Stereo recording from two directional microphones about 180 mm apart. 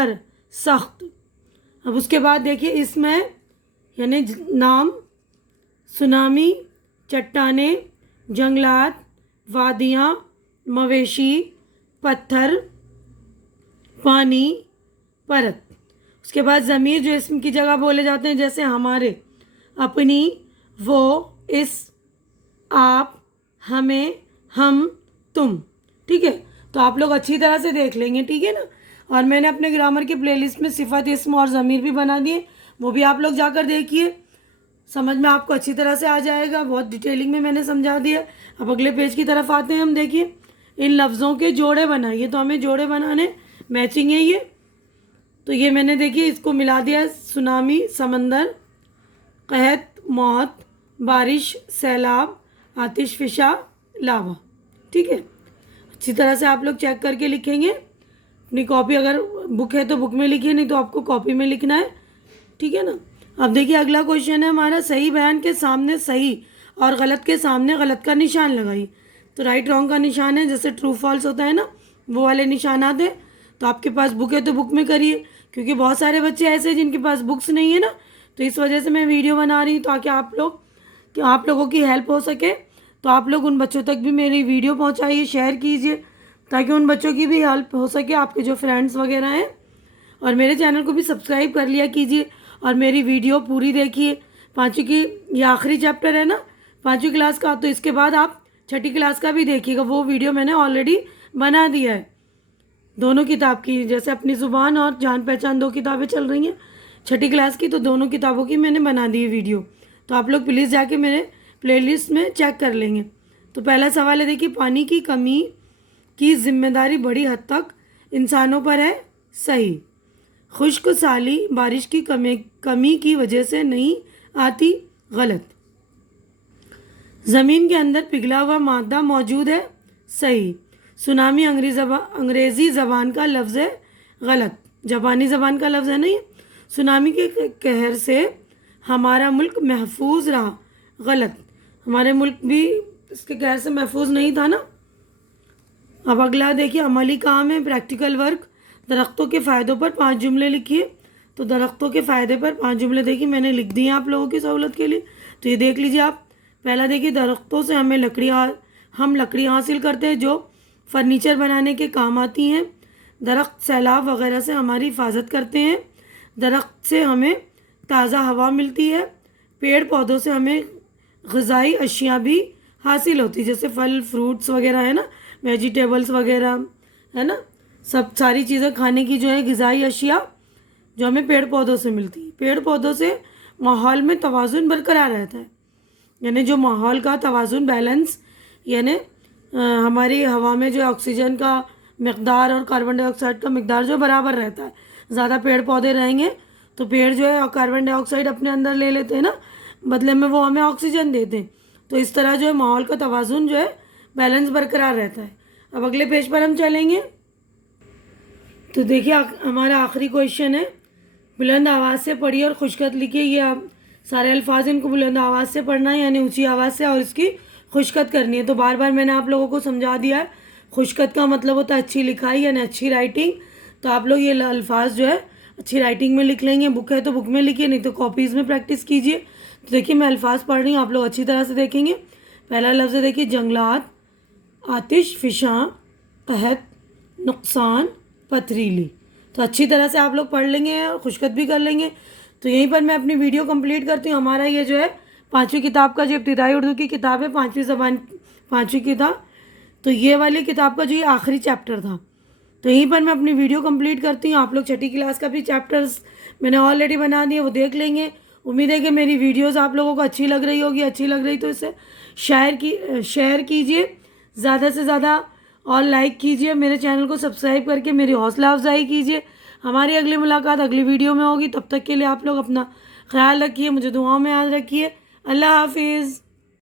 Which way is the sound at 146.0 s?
40° right (ahead or behind).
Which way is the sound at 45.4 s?
35° right (ahead or behind).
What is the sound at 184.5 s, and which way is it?
A woman's voice, 35° right (ahead or behind).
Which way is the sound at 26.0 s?
35° right (ahead or behind).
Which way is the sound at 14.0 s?
45° right (ahead or behind).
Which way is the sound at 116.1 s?
45° right (ahead or behind).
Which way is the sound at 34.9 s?
40° right (ahead or behind).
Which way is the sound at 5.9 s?
45° right (ahead or behind).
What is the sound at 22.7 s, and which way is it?
A woman's voice, 35° right (ahead or behind).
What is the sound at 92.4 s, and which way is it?
Speech, 30° right (ahead or behind).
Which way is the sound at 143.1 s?
25° right (ahead or behind).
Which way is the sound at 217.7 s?
45° right (ahead or behind).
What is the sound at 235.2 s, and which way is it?
A woman's voice, 35° right (ahead or behind).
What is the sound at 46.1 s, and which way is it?
A woman's voice, 35° right (ahead or behind).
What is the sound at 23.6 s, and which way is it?
A woman's voice, 35° right (ahead or behind).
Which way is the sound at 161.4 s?
40° right (ahead or behind).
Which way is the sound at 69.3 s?
45° right (ahead or behind).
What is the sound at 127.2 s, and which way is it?
A woman's voice, 40° right (ahead or behind).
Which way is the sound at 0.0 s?
35° right (ahead or behind).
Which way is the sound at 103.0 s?
35° right (ahead or behind).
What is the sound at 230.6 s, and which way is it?
Speech, 35° right (ahead or behind).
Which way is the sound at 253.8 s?
45° right (ahead or behind).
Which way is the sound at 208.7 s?
45° right (ahead or behind).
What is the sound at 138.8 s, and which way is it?
A woman's voice, 40° right (ahead or behind).